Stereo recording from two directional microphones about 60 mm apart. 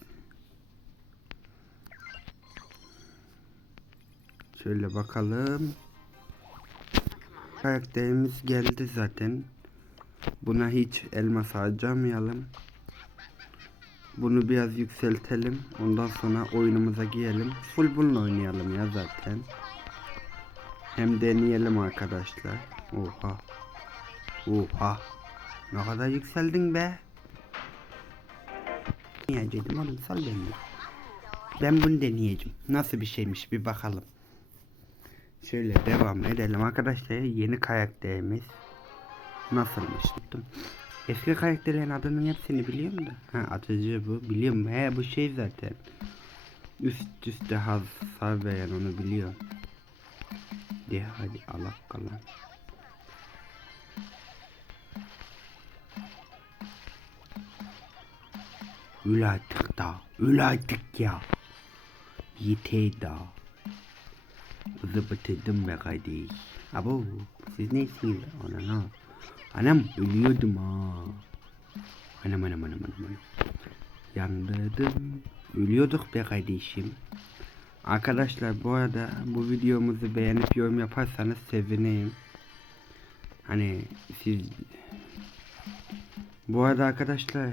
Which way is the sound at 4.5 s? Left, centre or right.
Right.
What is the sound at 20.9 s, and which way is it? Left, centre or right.
Speech, right.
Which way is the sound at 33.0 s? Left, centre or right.
Centre.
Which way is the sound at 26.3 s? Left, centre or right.
Right.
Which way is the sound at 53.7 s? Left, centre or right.
Right.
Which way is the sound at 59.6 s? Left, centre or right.
Right.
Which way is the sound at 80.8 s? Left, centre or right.
Centre.